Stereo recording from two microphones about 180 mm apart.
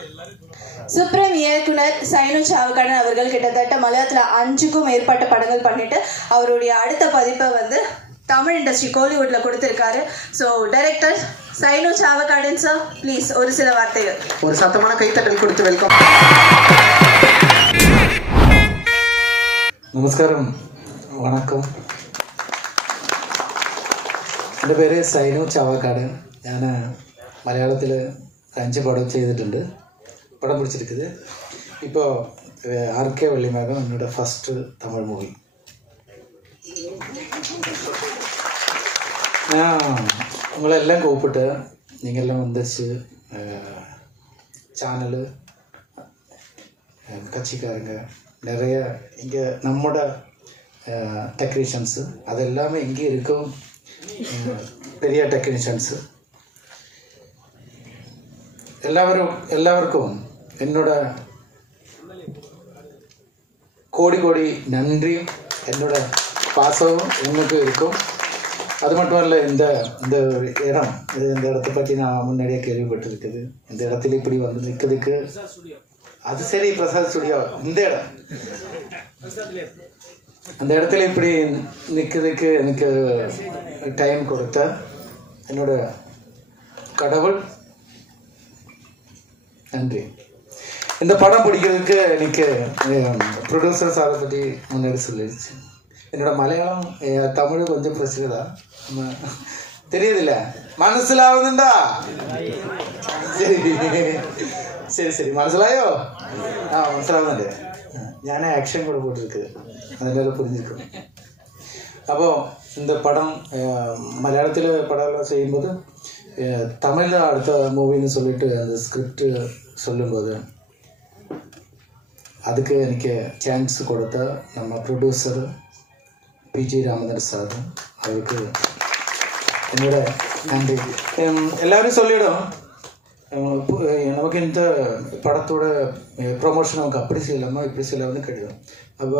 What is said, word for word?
Supreme இயக்குனர் sign சாவகடன் அவர்கள் கிட்டத்தட்ட மலையாளத்தில் அஞ்சுக்கும் மேற்பட்ட படங்கள் பண்ணிட்டு அவருடைய அடுத்த பதிப்பை வந்து தமிழ் இண்டஸ்ட்ரி கோலிவுட்டில் கொடுத்துருக்காரு. So director sign சாவகடன் sir, please ஒரு சில வார்த்தைகள். ஒரு சத்தமான கைத்தட்டல் கொடுத்து வெல்கம். நமஸ்காரம், வணக்கம். എൻ്റെ പേര് സൈനു ചാവക്കാടൻ. ഞാൻ മലയാളത്തിൽ അഞ്ച് പടം ചെയ്തിട്ടുണ്ട്, പടം പിടിച്ചിരിക്കുന്നത്. ഇപ്പോൾ R K വള്ളിമകൻ എന്നോட first Tamil movie. ഞാൻ നിങ്ങളെല്ലാം കൂപ്പിട്ട് നിങ്ങളെല്ലാം വന്നിച്ച് சேனல் கட்சிக்காரங்க நிறைய இங்கே நம்மோட டெக்னீஷியன்ஸு அது எல்லாமே இங்கே இருக்கும். பெரிய டெக்னீஷியன்ஸு எல்லாரும் எல்லாருக்கும் என்னோட கோடி கோடி நன்றியும் என்னோட பாசமும் உங்களுக்கு இருக்கும். அது மட்டும் இல்லை, இந்த இந்த இடம் இது இந்த இடத்த பற்றி நான் முன்னாடியே கேள்விப்பட்டிருக்குது. இந்த இடத்துல இப்படி வந்து நிற்கிறதுக்கு அது சரி பிரசாத் ஸ்டுடியோ இந்த இடம் அந்த இடத்துல இப்படி நிற்கிறதுக்கு எனக்கு டைம் கொடுத்த என்னோட கடவுள் நன்றி. இந்த படம் பிடிக்கிறதுக்கு எனக்கு ப்ரொடியூசர் சாரை பற்றி முன்னாடி சொல்லிடுச்சு. என்னோட மலையாளம் தமிழ் கொஞ்சம் பிரச்சனை தான், தெரியுதில்ல, മനസ്സിലാവുന്നുണ്ടാ? ശരി ശരി ശരി മനസ്സിലായോ? ആ മനസ്സിലാവുന്നുണ്ട്. ഞാൻ ആക്ഷൻ കൂടെ போட்டிருக்கு, அதனால புரிஞ்சிருக்கும். അപ്പോൾ இந்த படம் மலையாளத்தில் படம் செய்யும்போது தமிழில் அடுத்த மூவின்னு சொல்லிட்டு அந்த ஸ்கிரிப்ட் சொல்லும்போது அதுக்கு எனக்கு சான்ஸ் கொடுத்த நம்ம producer P G Ramadoss sir, அவருக்கு என்னோட நன்றி. எல்லாரும் சொல்லிடும் நமக்கு இந்த படத்தோட ப்ரொமோஷன் நமக்கு அப்படி செய்யலாமா இப்படி செய்யலாம்னு கேட்கும். அப்போ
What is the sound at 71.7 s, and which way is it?
A man's voice, 35° right (ahead or behind).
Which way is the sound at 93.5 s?
35° right (ahead or behind).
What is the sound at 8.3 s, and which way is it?
A woman's voice, 65° right (ahead or behind).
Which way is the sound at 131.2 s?
35° right (ahead or behind).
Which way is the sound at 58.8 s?
35° right (ahead or behind).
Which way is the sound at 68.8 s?
35° right (ahead or behind).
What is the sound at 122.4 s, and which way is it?
Speech, 35° right (ahead or behind).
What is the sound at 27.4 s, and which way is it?
Speech, 40° right (ahead or behind).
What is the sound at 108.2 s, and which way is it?
Speech, 35° right (ahead or behind).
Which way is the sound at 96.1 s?
35° right (ahead or behind).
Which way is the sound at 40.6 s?
35° right (ahead or behind).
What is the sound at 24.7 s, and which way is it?
Speech, 35° right (ahead or behind).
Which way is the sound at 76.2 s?
35° right (ahead or behind).